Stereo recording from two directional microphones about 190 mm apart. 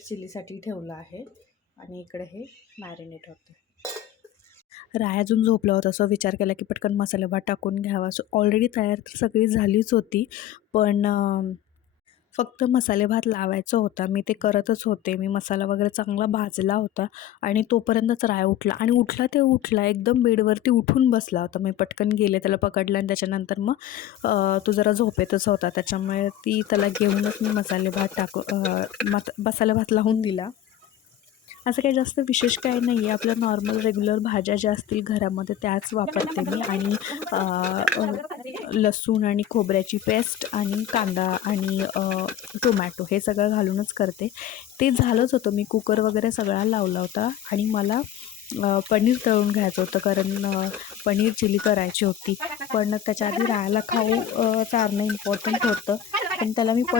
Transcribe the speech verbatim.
चिलीसाठी ठेवलं आहे आणि इकडे हे मॅरिनेट होतं. राय अजून झोपला होता, सो विचार केला की पटकन मसाले भात टाकून घ्यावा. सो ऑलरेडी तयार तर सगळी झालीच होती, पण फक्त मसाले भात लावायचा होता. मी ते करतच होते. मी मसाला वगैरे चांगला भाजला होता आणि तोपर्यंतच राय उठला आणि उठला ते उठला एकदम बेडवरती उठून बसला होता. मी पटकन गेले, त्याला पकडलं आणि त्याच्यानंतर मग तो जरा झोपेतच होता, त्याच्यामुळे ती त्याला घेऊनच मी मसाले भात टाकू मत मसाले भात लावून दिला. असं काही जास्त विशेष काही नाही आहे, आपलं नॉर्मल रेग्युलर भाज्या ज्या असतील घरामध्ये त्याच वापरते मी. आणि लसूण आणि खोबऱ्याची पेस्ट आणि कांदा आणि टोमॅटो हे सगळं घालूनच करते. ते झालंच होतं, मी कुकर वगैरे सगळा लावला होता आणि मला पनीर तळून घ्यायचं होतं, कारण पनीर चिली करायची होती. पण त्याच्या आधी राहायला खाऊ चारणं इम्पॉर्टंट होतं, पण त्याला मी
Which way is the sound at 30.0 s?
25° left (ahead or behind).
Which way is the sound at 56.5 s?
20° left (ahead or behind).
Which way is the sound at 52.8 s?
30° left (ahead or behind).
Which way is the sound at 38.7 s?
45° left (ahead or behind).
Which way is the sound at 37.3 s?
45° left (ahead or behind).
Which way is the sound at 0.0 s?
15° left (ahead or behind).